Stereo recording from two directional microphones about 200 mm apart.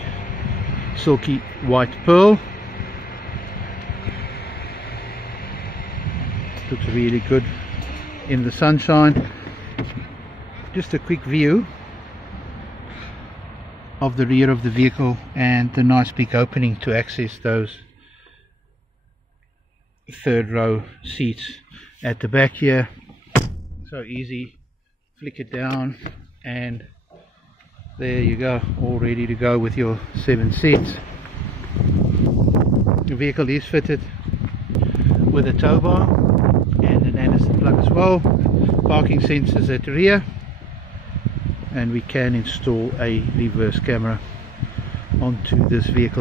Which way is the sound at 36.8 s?
Centre (ahead or behind).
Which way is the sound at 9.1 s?
50° left (ahead or behind).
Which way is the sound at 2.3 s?
45° left (ahead or behind).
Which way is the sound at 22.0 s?
5° left (ahead or behind).